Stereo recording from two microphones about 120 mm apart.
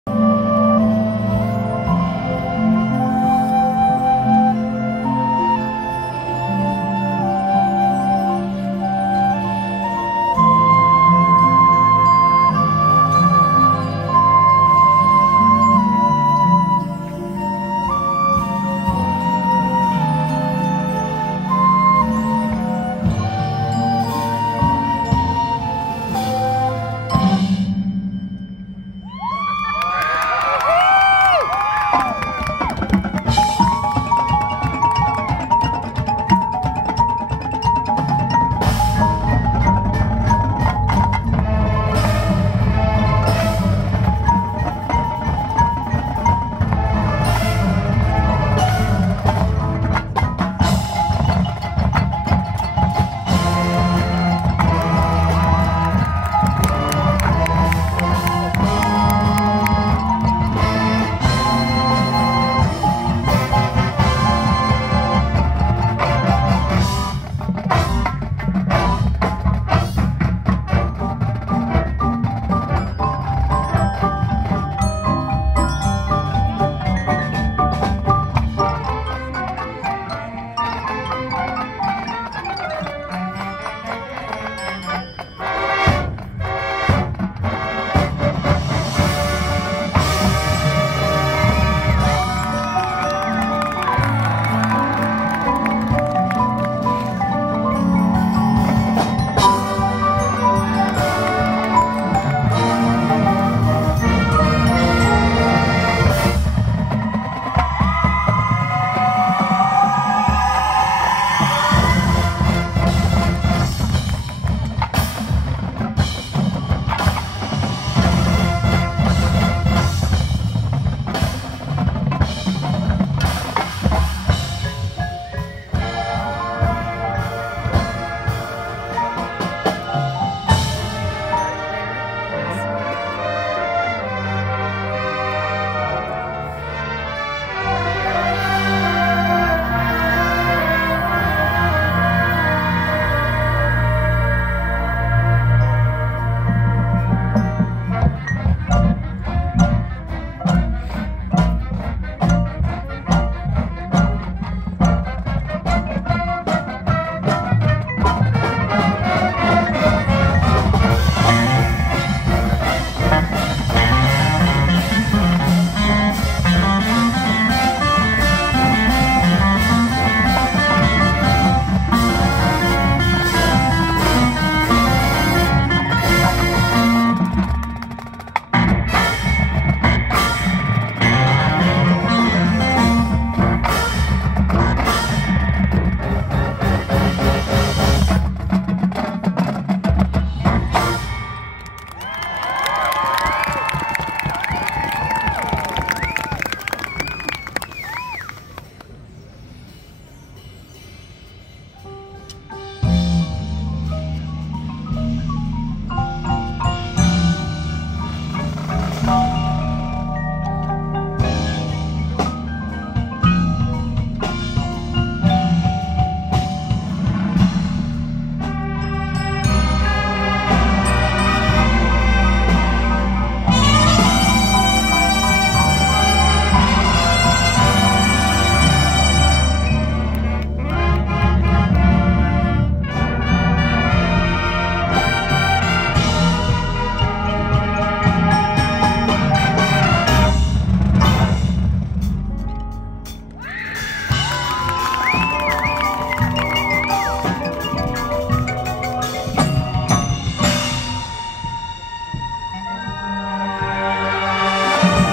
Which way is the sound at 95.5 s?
15° left (ahead or behind).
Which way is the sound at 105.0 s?
5° right (ahead or behind).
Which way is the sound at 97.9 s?
30° left (ahead or behind).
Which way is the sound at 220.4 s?
20° left (ahead or behind).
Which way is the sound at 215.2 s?
20° left (ahead or behind).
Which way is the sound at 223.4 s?
20° left (ahead or behind).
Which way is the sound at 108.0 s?
25° left (ahead or behind).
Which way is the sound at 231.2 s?
5° left (ahead or behind).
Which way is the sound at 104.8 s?
15° right (ahead or behind).